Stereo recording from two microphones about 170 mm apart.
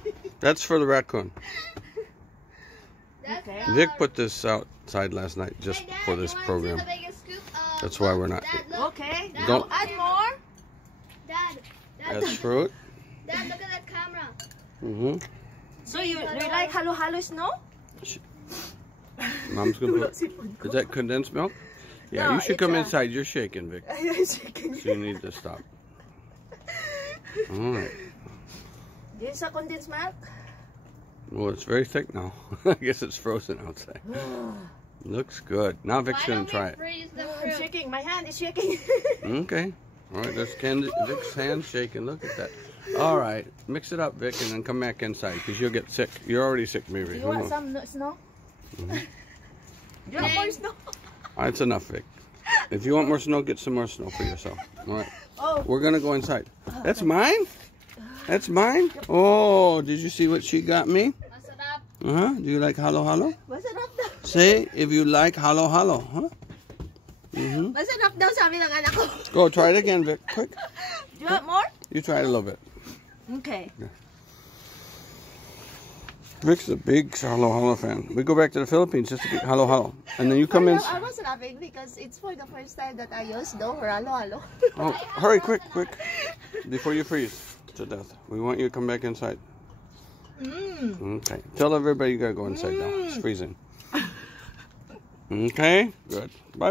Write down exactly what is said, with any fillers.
That's for the raccoon. Okay. Vic put this outside last night just hey, Dad, for this program. Of, That's why we're not. Dad, okay. Dad, Don't add more. Dad. Dad That's fruit. Dad, look at that camera. Mm-hmm. So you, you like halo-halo snow? Mom's gonna put. Is that condensed milk? Yeah, no, you should come a... inside. You're shaking, Vic. I'm shaking. So you need to stop. All right. This is a condensed milk? Well, it's very thick now. I guess it's frozen outside. Looks good. Now Vic's gonna try it. I'm shaking. My hand is shaking. Okay. All right. There's Candy, Vic's hand shaking. Look at that. All right. Mix it up, Vic, and then come back inside because you'll get sick. You're already sick, maybe. Do you want some snow? Mm-hmm. Do you want more snow? All right, it's enough, Vic. If you want more snow, get some more snow for yourself. All right. Oh. We're gonna go inside. Oh, That's okay. mine. That's mine? Oh, did you see what she got me? Uh-huh. Do you like halo-halo? Say, if you like halo-halo, huh? Mm-hmm. Masarap daw sabi ng anak ko. Go, try it again, Vic. Quick. Do you want more? You try it a little bit. Okay. Yeah. Vic's a big halo-halo fan. We go back to the Philippines just to get halo-halo. And then you come in. I wasn't having because it's for the first time that I used dough for halo-halo. Oh, hurry, quick, quick. Before you freeze to death. We want you to come back inside. Mm. Okay. Tell everybody you gotta go inside mm. now. It's freezing. Okay? Good. Bye.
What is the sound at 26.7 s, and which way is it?
Whimper, 15° left (ahead or behind).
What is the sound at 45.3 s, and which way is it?
A woman's voice, 10° left (ahead or behind).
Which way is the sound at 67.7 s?
55° right (ahead or behind).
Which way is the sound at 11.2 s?
50° right (ahead or behind).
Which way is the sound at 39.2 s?
5° right (ahead or behind).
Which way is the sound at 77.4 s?
5° left (ahead or behind).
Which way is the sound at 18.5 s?
15° left (ahead or behind).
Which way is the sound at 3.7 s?
5° right (ahead or behind).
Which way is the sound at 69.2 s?
30° left (ahead or behind).